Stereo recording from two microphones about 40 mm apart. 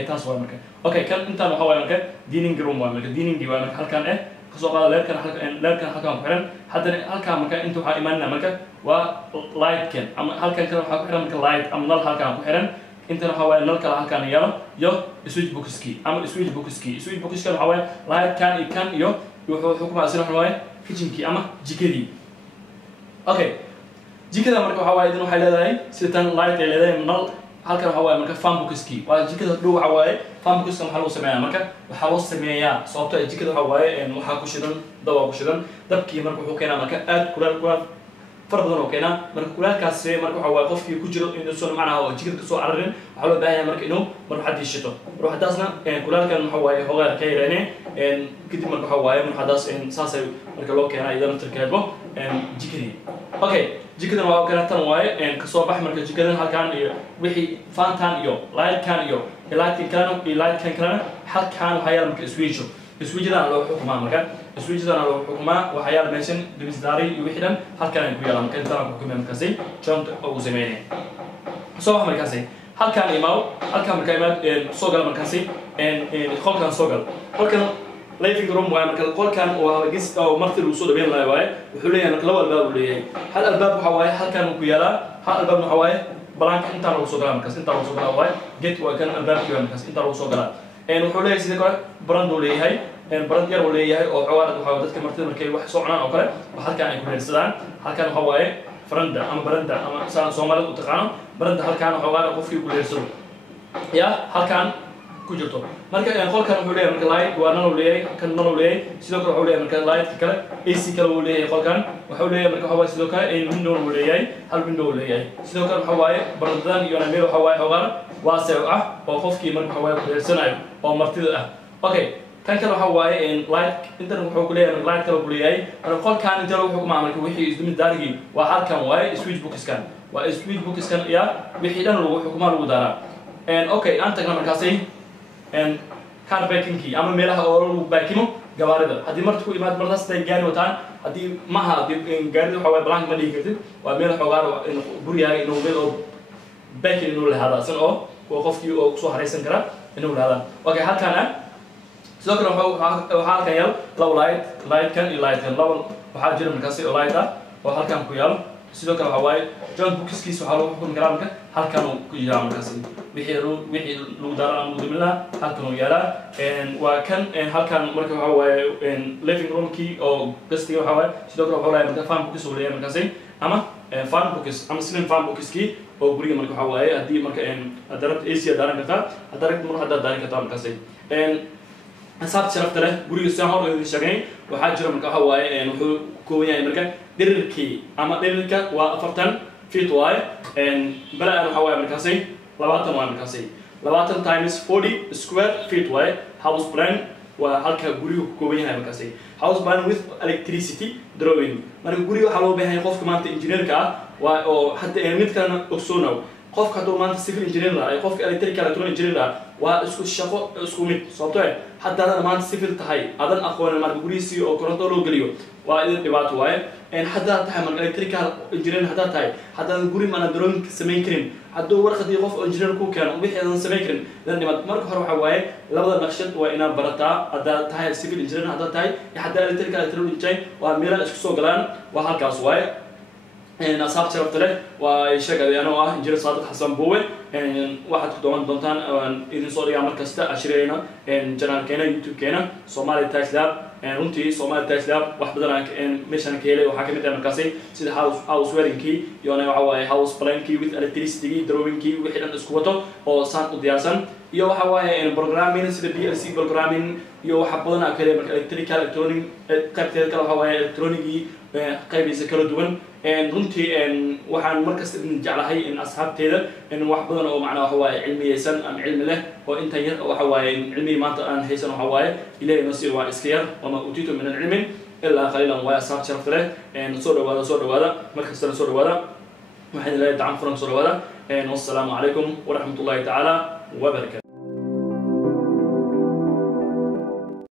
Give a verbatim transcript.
taas waa marka okay kan inta waxa way marka dining room waa marka dining waa marka halkan eh kasoo qaada leerkan halkan leerkan halkan ku xiran hadana halkan marka inta waxa iimaanna marka waa light kan ama halkan kale waxa ku xiran marka light ama nal halkan ku xiran inta waxa way nal kale halkan yaalo iyo switch box key ama switch box key switch box kan waxa way light kan iyo kan iyo wuxuu xukumaa sida waxa way kitchen key ama jikadii okay jikada marka waxa way idin waxa leedahay sidan light ay leedahay nal halkan waxa way marka fan box key waa jikada dhow waxa way fan box kan waxa loo sameeyaa marka waxa loo sameeyaa sababtoo ah jikada waxa way in waxa ku shidan dawa ku shidan dabkii marka wuxuu keenaa marka aad kulaal kulaal farbadan oo keenaa marka kulaalkaas marka waxa way qofkii ku jiro inuu soo macnaha oo jikada ka soo cararin waxa loo baahan yahay marka inuu marxadii shito ruuxdaasna kulaalkan waxa way hogaar ka yareeyeen in kadib marka waxa way marxadaas in saasay marka loo keenaa idan tarkeebo jikadii okay jikada waa kala tan way in ka soo bax marka jikada halkan iyo wixii fantan iyo light kan iyo light kan iyo light kan kana halkan waxa yaal marka switch switchdan loo xukumaa marka switchdan loo xukumaa waxa yaal meeshan dibisdaari iyo wixii dhan halkan ku yaala marka inta ku xukumay markaasay jump oo sameeyay soo wax markaasay halkan imaw halkan marka imaad soo gal markaasay in qolkan soo gal qolkan living room waa marka qolkan oo gis oo martii uu soo dhabeyn lahayd way wuxuu leeyahay marka laba albaab uu leeyahay hal albaab waxa way halkan ku yaala hal albaab waxa way blank inta lagu soo galaa markaas inta lagu soo galaa way gate waa kan albaabkii waa markaas inta lagu soo galaa een wuxuu leeyahay sidoo kale brand uu leeyahay een brand yar uu leeyahay oo xawaarad waxa dadka martida markay wax soo cunaan oo kale waxa halkan ay ku leeysadaan halkan waxa way faranda ama baranda ama saan Soomaalidu u taqaan baranda halkan waxa waa qofkii ku leeysado ya halkan ku jirto marka aan qolkan wuxuu leeyahay marka light waa nal uu leeyahay kan nal uu leeyahay sidoo kale wuxuu leeyahay marka light kale AC kale uu leeyahay qolkan wuxuu leeyahay marka waxa sidoo kale in window uu leeyahay hal window uu leeyahay sidoo kale waxa waaye barandadan iyo meel waxa waaye hogaan waasay ah oo qofkii marka waxa waaye ku leeysanayo oo martida ah okay kan kale waxa waaye in light inta wuxuu ku leeyahay light kale uu leeyahay marka qolkan inta lagu xukumaa marka wixii isdumid daarigi waa halkan waaye switch box kan waa switch box kan ya wixii dhan lagu xukumaa lagu daaraa and okay anta kan markaasay and car parking key ama meelaha oo lagu baakimo gawaarida hadii martu ku imaad martaas tay gaari wataan hadii maha gaari waxa way blank ma dhigi kartid waa meel xogaar in buriyaaga inuu meel oo baakin inuu lahaada san oo qofkii oo soo hareysan kara inuu lahaada okay halkan sidoo kale waxa halkan yaal laba light light kan iyo light kan laba waxa jira markaas oo light ah oo halkan ku yaal sidoo kale waxa way John Bookskiis waxa lagu xukun karaa marka halkan uu ku jira markaas wixii wixii lagu daaraan uu dimina halkan uu yaala een waa kan halkan marka waxa way living room key oo gastiga waxa way sidoo kale waxa way marka fan bookis uu leeyahay markaas ama fan bookis ama slim fan bookski oo guriga marka waxa way hadii marka een adarabta A C daaran karta adarabta mar hadda daaran karta markaas een asaab sharafta leh guriga soo hor oo shaqeyn waxa jira marka waxa way een wuxuu kooban yahay marka dhirirkii ama dhirirka waa afartan feet way and bala waxa way markaas labaatan waa markaas labaatan times forty square feet way house plan waa halka guriga ku kooban yahay markaas house plan with electricity drawing marka guriga waxa loo baahan yahay qofka maanta engineer-ka ah waa oo hadda mid kana ogsoonaw qofka haduu maanta civil engineer la ay qofka electrical electronic engineer la waa isku shaqo isku mid sababtoo ah hadda aad maanta civil tahay adan aqoon marka guriisi oo koronto loo galiyo waa idin dhibaato waaye in hadda tahay marka electrical engineer hadda tahay hadda guri ma drawing sameyn karin haduu warqadii qof engineer ku keeno wixii aan sameyn karin dan dhibad marka hore waxa waaye labada naqshad waa ina barataa hadda tahay civil engineer hadda tahay hadda electrical electronic engineer waa meel isku soo galaan waa halkaas waaye ان اصحاب شرفت له وشغل انا واه انجير صادق حسن بوwe ان واحد كدوان دونتان ان سوريا markasta ashireyna ان جنرال كينا يوتيوب كينا Somali Tax Lab ان runtii Somali Tax Lab wax badan aan meeshan ka helay waxa kamid ah markaasay sida house house wiring-kii iyo waxa way house plan-kii with electricity drawing-kii wixii dhan isku wato oo saan u diyaarsan iyo waxa way in programming sida P L C programming iyo waxa badan aan kale marka electrical electronic qaybteeda kale waxa way electronic-ii qaybisa kala duwan ان runtii ان waxaan markas jeclahay in asxaabteeda in wax badan oo macna waxa way cilmiyeysan am cilmi leh oo inta yar waxa way cilmi maanta aan haysan waxa way ilaahay nasiir waa iska yar wama utiito min al-ilm illa qalilan wa asxaab sharaf leh in soo dhawaada soo dhawaada markas soo dhawaada waxaan ilaahay dacam furan soo dhawaada in wassalamu alaykum wa rahmatullahi ta'ala wa barakatuh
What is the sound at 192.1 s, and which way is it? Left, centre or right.
Speech, centre.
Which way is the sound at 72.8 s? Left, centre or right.
Centre.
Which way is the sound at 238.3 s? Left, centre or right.
Centre.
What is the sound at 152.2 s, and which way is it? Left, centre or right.
A man's voice, centre.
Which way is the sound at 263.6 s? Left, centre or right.
Centre.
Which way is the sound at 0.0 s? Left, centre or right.
Centre.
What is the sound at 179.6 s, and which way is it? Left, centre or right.
Speech, centre.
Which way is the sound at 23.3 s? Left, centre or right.
Centre.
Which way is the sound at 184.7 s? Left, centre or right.
Centre.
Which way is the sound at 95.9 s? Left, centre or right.
Centre.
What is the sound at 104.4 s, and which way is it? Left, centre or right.
A man's voice, centre.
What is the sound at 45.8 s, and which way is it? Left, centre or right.
Speech, centre.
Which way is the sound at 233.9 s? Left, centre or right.
Centre.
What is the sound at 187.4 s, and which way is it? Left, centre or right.
Speech, centre.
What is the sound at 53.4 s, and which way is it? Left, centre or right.
A man's voice, centre.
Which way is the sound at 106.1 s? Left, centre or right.
Centre.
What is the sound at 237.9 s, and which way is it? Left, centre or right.
A man's voice, left.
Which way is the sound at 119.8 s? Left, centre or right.
Centre.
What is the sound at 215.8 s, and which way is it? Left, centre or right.
A man's voice, centre.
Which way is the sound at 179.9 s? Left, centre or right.
Centre.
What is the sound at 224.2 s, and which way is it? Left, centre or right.
Speech, centre.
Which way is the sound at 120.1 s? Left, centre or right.
Centre.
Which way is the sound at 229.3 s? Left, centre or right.
Centre.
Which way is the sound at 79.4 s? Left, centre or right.
Centre.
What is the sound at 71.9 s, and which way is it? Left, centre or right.
A man's voice, centre.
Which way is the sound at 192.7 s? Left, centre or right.
Centre.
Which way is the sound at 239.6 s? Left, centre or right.
Centre.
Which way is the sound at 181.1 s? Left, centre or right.
Centre.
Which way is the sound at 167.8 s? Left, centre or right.
Centre.